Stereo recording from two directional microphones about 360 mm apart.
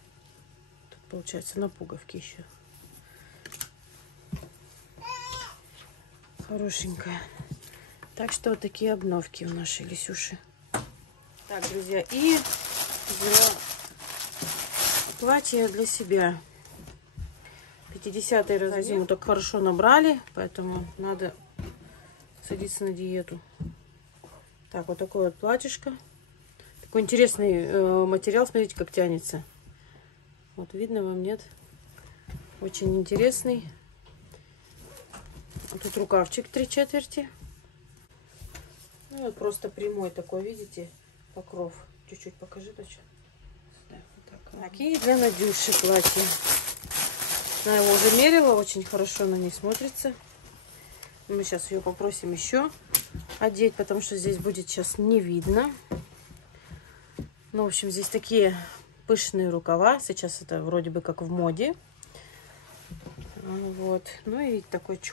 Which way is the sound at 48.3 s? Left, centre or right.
Left.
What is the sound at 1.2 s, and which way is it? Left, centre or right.
Speech, left.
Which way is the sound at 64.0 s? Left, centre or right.
Left.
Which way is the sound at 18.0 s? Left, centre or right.
Left.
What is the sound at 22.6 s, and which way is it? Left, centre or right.
Speech, left.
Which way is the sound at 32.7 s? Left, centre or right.
Left.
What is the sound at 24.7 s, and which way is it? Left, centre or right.
Speech, left.